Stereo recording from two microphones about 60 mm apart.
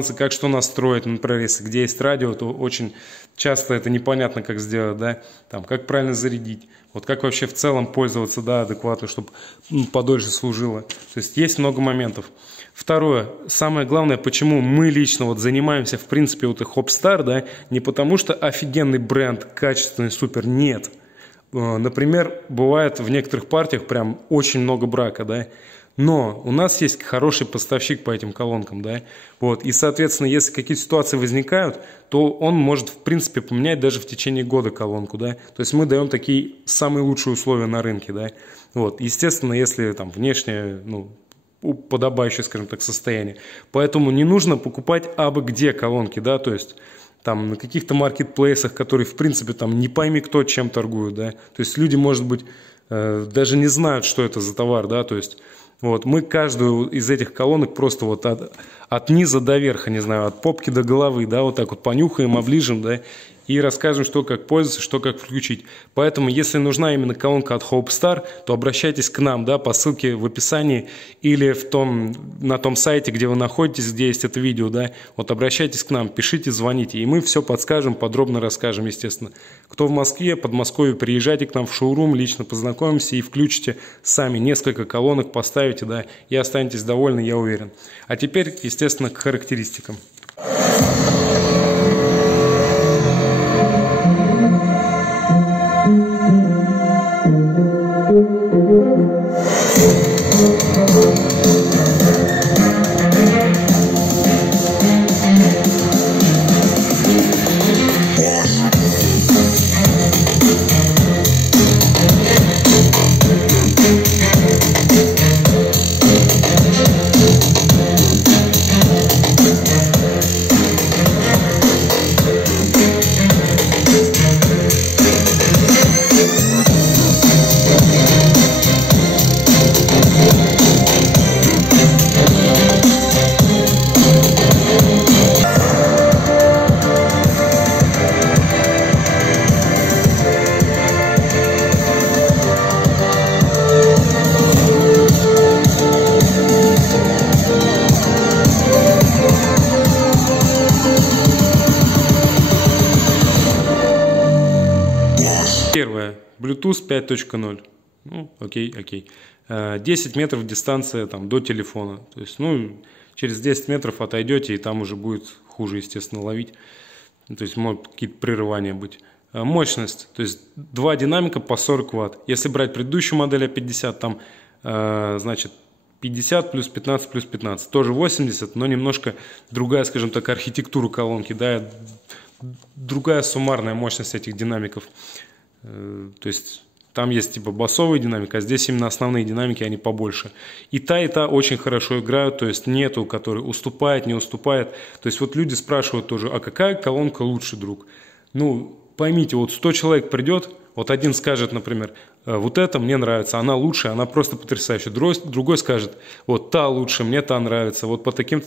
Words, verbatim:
как что настроить, например, если где есть радио, то очень часто это непонятно, как сделать, да, там, как правильно зарядить, вот как вообще в целом пользоваться, да, адекватно, чтобы ну, подольше служило. То есть есть много моментов. Второе, самое главное, почему мы лично вот занимаемся, в принципе, вот и Hopstar, да, не потому что офигенный бренд, качественный, супер, нет. Например, бывает в некоторых партиях прям очень много брака, да. Но у нас есть хороший поставщик по этим колонкам, да, вот, и, соответственно, если какие-то ситуации возникают, то он может, в принципе, поменять даже в течение года колонку, да, то есть мы даем такие самые лучшие условия на рынке, да, вот, естественно, если там внешне, ну, подобающее, скажем так, состояние, поэтому не нужно покупать абы где колонки, да, то есть там на каких-то маркетплейсах, которые, в принципе, там не пойми кто чем торгуют, да, то есть люди, может быть, э, даже не знают, что это за товар, да, то есть вот, мы каждую из этих колонок просто вот от, от низа до верха, не знаю, от попки до головы, да, вот так вот понюхаем, оближем, да, и расскажем, что как пользоваться, что как включить. Поэтому, если нужна именно колонка от Hopstar, то обращайтесь к нам, да, по ссылке в описании или в том, на том сайте, где вы находитесь, где есть это видео, да, вот обращайтесь к нам, пишите, звоните, и мы все подскажем, подробно расскажем, естественно. Кто в Москве, Подмосковье, приезжайте к нам в шоурум, лично познакомимся и включите сами несколько колонок, поставите, да, и останетесь довольны, я уверен. А теперь, естественно, к характеристикам. Первое. Bluetooth пять точка ноль. Ну, окей, окей. десять метров дистанция там, до телефона. То есть, ну, через десять метров отойдете, и там уже будет хуже, естественно, ловить. То есть, могут какие-то прерывания быть. Мощность. То есть, два динамика по сорок ватт. Если брать предыдущую модель а пятьдесят, там, значит, пятьдесят плюс пятнадцать плюс пятнадцать. Тоже восемьдесят, но немножко другая, скажем так, архитектура колонки. Да, другая суммарная мощность этих динамиков. То есть там есть типа басовый динамик, а здесь именно основные динамики, они побольше. И та, и та очень хорошо играют, то есть нету, который уступает, не уступает. То есть вот люди спрашивают тоже, а какая колонка лучше, друг? Ну, поймите, вот сто человек придет, вот один скажет, например, вот эта мне нравится, она лучше, она просто потрясающая. Другой скажет, вот та лучше, мне та нравится. Вот по таким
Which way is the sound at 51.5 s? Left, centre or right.
Left.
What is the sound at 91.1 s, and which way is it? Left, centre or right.
Music, left.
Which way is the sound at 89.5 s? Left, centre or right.
Left.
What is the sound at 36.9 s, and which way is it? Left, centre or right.
Speech, left.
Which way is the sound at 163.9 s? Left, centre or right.
Centre.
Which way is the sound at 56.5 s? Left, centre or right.
Left.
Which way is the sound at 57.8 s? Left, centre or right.
Left.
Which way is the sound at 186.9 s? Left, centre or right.
Centre.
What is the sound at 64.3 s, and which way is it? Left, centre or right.
A man's voice, centre.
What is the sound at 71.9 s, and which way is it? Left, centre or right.
A man's voice, left.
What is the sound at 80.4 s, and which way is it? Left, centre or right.
Speech, centre.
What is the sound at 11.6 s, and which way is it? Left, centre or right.
A man's voice, centre.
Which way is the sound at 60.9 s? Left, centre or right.
Left.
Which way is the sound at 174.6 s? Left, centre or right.
Left.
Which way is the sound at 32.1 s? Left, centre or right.
Left.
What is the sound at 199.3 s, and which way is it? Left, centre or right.
A man's voice, left.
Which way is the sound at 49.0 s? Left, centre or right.
Left.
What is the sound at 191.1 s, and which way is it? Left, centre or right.
A man's voice, left.